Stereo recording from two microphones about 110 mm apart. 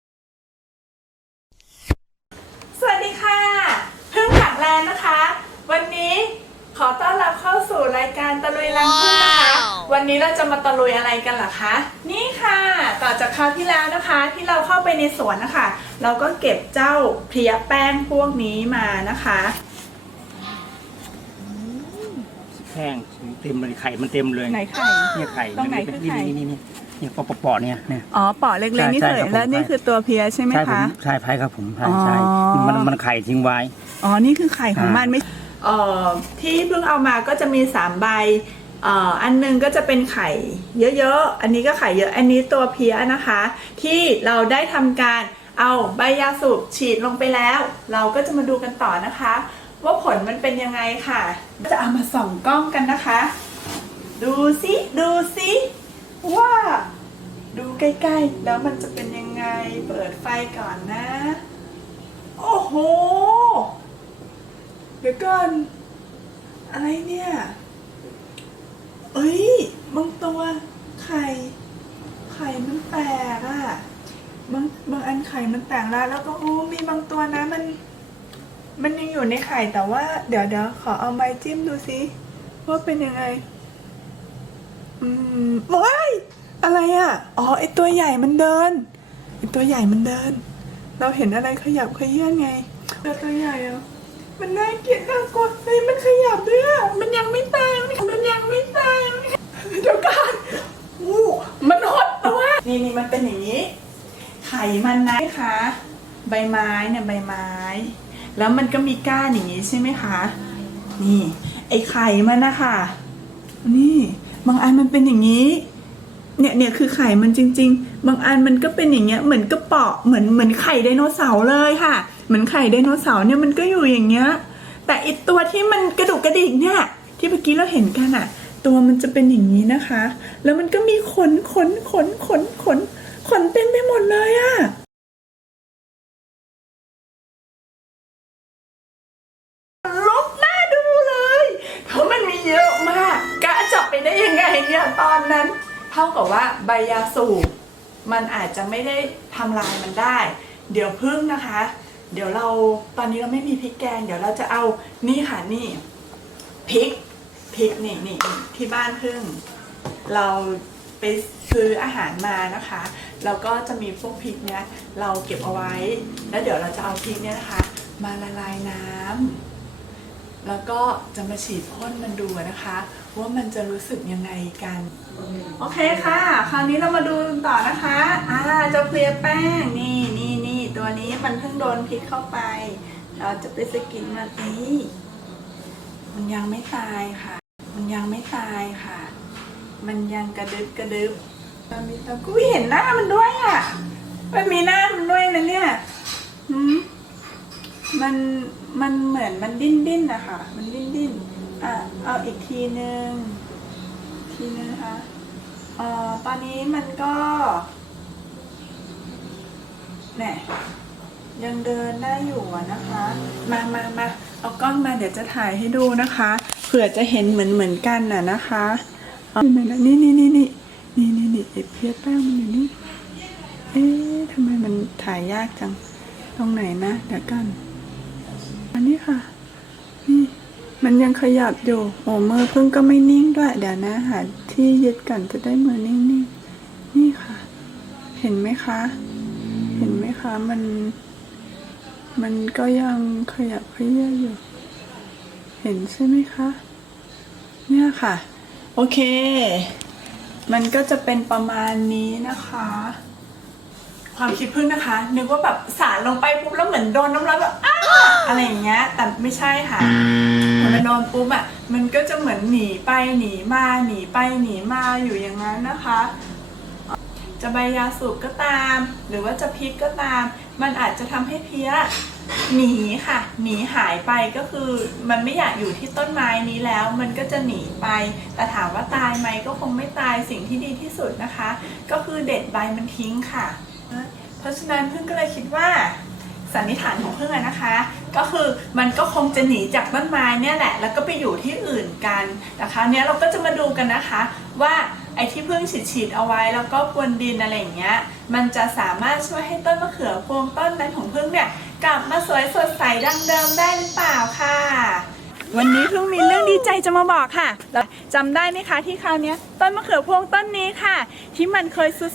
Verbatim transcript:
สวัสดีค่ะพึ่งผักแลนด์นะคะวันนี้ขอต้อนรับเข้าสู่รายการตะลุยรังผึ้งนะคะวันนี้เราจะมาตะลุยอะไรกันล่ะคะนี่ค่ะต่อจากคราวที่แล้วนะคะที่เราเข้าไปในสวนนะคะเราก็เก็บเจ้าเพลียแป้งพวกนี้มานะคะแป้งเต็มเลยไข่มันเต็มเลยไหนไข่เนี่ยไข่ตรงไหนคือไข่นี่นี่นี่เนี่ยปอปอเนี่ยเนี่ยอ๋อปอเล็กๆนี่เลยแล้วนี่คือตัวเพลียใช่ไหมคะใช่ใช่ครับผมใช่ใช่มันมันไข่ทิ้งไว้อ๋อนี่คือไข่ของมันไม่เอ่อที่เพิ่งเอามาก็จะมีสามใบเอ่ออันนึงก็จะเป็นไข่เยอะๆอันนี้ก็ไข่เยอะอันนี้ตัวเพลียนะคะที่เราได้ทำการเอาใบยาสูบฉีดลงไปแล้วเราก็จะมาดูกันต่อนะคะว่าผลมันเป็นยังไงค่ะจะเอามาส่องกล้องกันนะคะดูสิดูสิว่าดูใกล้ๆแล้วมันจะเป็นยังไงเปิดไฟก่อนนะโอ้โหเดี๋ยวก่อนอะไรเนี่ยเอ้ยบางตัวไข่ไข่มันแตกอะบางบางอันไข่มันแตกแล้วแล้วก็โอ้มีบางตัวนะมันมันยังอยู่ในไข่แต่ว่าเดี๋ยวเดี๋ยวขอเอาไม้จิ้มดูสิว่าเป็นยังไงอืมว้ายอะไรอ่ะอ๋อไอตัวใหญ่มันเดินไอตัวใหญ่มันเดินเราเห็นอะไรขยับขยื่นไงตัวตัวใหญ่อ่ะมันน่าเกลียดน่ากลัวเฮ้ยมันขยับด้วยอ่ะมันยังไม่ตายมันยังไม่ตายเดี๋ยวก่อนอู้มันหดตัวนี่นี่มันเป็นอย่างนี้ไข่มันนะคะใบไม้เนี่ยใบไม้แล้วมันก็มีก้านอย่างนี้ใช่ไหมคะนี่ไอไข่มันนะคะนี่บางอันมันเป็นอย่างนี้เนี่ยเนี่ยคือไข่มันจริงๆบางอันมันก็เป็นอย่างเงี้ยเหมือนกระเปาะเหมือนเหมือนไข่ไดโนเสาร์เลยค่ะเหมือนไข่ไดโนเสาร์เนี่ยมันก็อยู่อย่างเงี้ยแต่อีกตัวที่มันกระดุกกระดิกเนี่ยที่เมื่อกี้เราเห็นกันอ่ะตัวมันจะเป็นอย่างนี้นะคะแล้วมันก็มีขนขนขนขนขนขนเต็มไปหมดเลยอ่ะเยอะมากกะจับไปได้ยังไงเนี่ยตอนนั้นเท่ากับว่าใบยาสูบมันอาจจะไม่ได้ทำลายมันได้เดี๋ยวพึ่งนะคะเดี๋ยวเราตอนนี้เราไม่มีพริกแกงเดี๋ยวเราจะเอานี่ค่ะนี่ พริกพริกนี่นี่ที่บ้านพึ่งเราไปซื้ออาหารมานะคะแล้วก็จะมีพวกพริกเนี้ยเราเก็บเอาไว้แล้วเดี๋ยวเราจะเอาพริกเนี้ยนะคะมาละลายน้ำแล้วก็จะมาฉีดพ่นมันดูนะคะว่ามันจะรู้สึกยังไงกันโอเคค่ะคราวนี้เรามาดูต่อนะคะอ่าจะเคลียร์แป้งนี่นี่นี่ตัวนี้มันเพิ่งโดนพริกเข้าไปเราจะไปสกินมันนี้มันยังไม่ตายค่ะมันยังไม่ตายค่ะมันยังกระดึบกระดึบตอนนี้เราก็เห็นหน้ามันด้วยอ่ะมันมีหน้ามันด้วยนะเนี่ยหืมมันมันเหมือนมันดิ้นดิ้นนะคะมันดิ้นดิ้นอ่ะเอาอีกทีนึงทีนึงนะคะเอ่อตอนนี้มันก็เนี่ยยังเดินได้อยู่นะคะมามามาเอากล้องมาเดี๋ยวจะถ่ายให้ดูนะคะเผื่อจะเห็นเหมือนเหมือนกันน่ะนะคะนี่นี่นี่นี่นี่นี่นี่ไอ้เพี้ยแป้งมันอยู่นี่เอ๊ะทำไมมันถ่ายยากจังตรงไหนนะเดี๋ยวกันอันนี้ค่ะนี่มันยังขยับอยู่โอ้มือพึ่งก็ไม่นิ่งด้วยเดี๋ยวนะหาที่ยึดกันจะได้มือนิ่งนิ่งนี่ค่ะเห็นไหมคะเห็นไหมคะมันมันก็ยังขยับขยื่นอยู่เห็นใช่ไหมคะเนี่ยค่ะโอเคมันก็จะเป็นประมาณนี้นะคะความคิดพึ่งนะคะนึกว่าแบบสาดลงไปปุ๊บแล้วเหมือนโดนน้ำร้อนแบบอ้าอะไรอย่างเงี้ยแต่ไม่ใช่ค่ะพอมันโดนปุ๊บอ่ะมันก็จะเหมือนหนีไปหนีมาหนีไปหนีมาอยู่อย่างนั้นนะคะจะใบยาสูบก็ตามหรือว่าจะพริกก็ตามมันอาจจะทำให้เพี้ยหนีค่ะหนีหายไปก็คือมันไม่อยากอยู่ที่ต้นไม้นี้แล้วมันก็จะหนีไปแต่ถามว่าตายไหมก็คงไม่ตายสิ่งที่ดีที่สุดนะคะก็คือเด็ดใบมันทิ้งค่ะเพราะฉะนั้นพึ่งก็เลยคิดว่าสันนิษฐานของพึ่งนะคะก็คือมันก็คงจะหนีจากต้นไม้เนี่ยแหละแล้วก็ไปอยู่ที่อื่นกันแต่คราวนี้เราก็จะมาดูกันนะคะว่าไอ้ที่พึ่งฉีดๆเอาไว้แล้วก็พรวนดินอะไรอย่างเงี้ยมันจะสามารถช่วยให้ต้นมะเขือพวงต้นนั้นของพึ่งเนี่ยกลับมาสวยสดใสดังเดิมได้หรือเปล่าค่ะวันนี้พึ่งมีเรื่องดีใจจะมาบอกค่ะจำได้ไหมคะที่คราวนี้ต้นมะเขือพวงต้นนี้ค่ะที่มันเคยซุด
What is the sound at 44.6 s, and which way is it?
A woman's voice, centre (ahead or behind).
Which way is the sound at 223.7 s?
25° left (ahead or behind).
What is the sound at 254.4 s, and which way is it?
A woman's voice, centre (ahead or behind).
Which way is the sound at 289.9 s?
Centre (ahead or behind).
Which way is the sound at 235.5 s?
Centre (ahead or behind).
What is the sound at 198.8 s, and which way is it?
A woman's voice, centre (ahead or behind).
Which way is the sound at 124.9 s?
20° left (ahead or behind).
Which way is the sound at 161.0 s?
Centre (ahead or behind).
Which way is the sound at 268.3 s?
Centre (ahead or behind).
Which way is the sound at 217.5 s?
Centre (ahead or behind).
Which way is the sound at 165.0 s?
Centre (ahead or behind).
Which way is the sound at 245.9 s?
10° left (ahead or behind).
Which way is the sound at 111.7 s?
30° left (ahead or behind).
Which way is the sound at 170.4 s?
Centre (ahead or behind).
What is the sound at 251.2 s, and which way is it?
A woman's voice, centre (ahead or behind).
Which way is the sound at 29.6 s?
25° right (ahead or behind).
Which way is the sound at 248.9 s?
55° right (ahead or behind).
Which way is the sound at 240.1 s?
5° left (ahead or behind).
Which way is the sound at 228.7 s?
Centre (ahead or behind).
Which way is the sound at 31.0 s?
20° left (ahead or behind).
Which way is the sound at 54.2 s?
Centre (ahead or behind).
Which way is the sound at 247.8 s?
5° left (ahead or behind).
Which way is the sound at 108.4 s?
15° left (ahead or behind).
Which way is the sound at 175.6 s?
Centre (ahead or behind).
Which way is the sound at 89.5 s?
30° right (ahead or behind).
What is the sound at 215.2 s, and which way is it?
A woman's voice, 25° right (ahead or behind).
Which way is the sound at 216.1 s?
30° right (ahead or behind).